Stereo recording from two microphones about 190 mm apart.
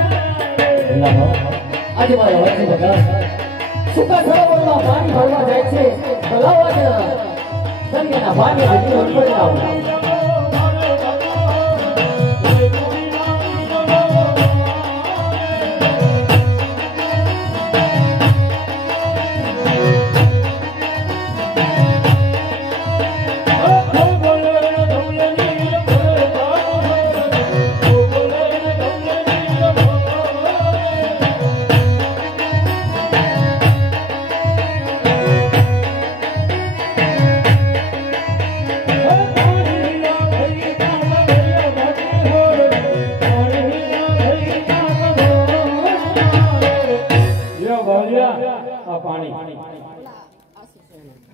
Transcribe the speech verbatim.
આજે મારા વચ્ચે બગા સુકા સરોવરમાં પાણી ભરવા જાય છે તળાવના દરિયાના ભાગે નદી ઉપર આવો પાણી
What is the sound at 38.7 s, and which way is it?
Music, 40° right (ahead or behind).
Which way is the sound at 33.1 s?
35° right (ahead or behind).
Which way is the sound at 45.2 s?
45° right (ahead or behind).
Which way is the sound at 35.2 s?
25° right (ahead or behind).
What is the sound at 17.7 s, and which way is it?
Music, 35° right (ahead or behind).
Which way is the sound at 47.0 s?
45° right (ahead or behind).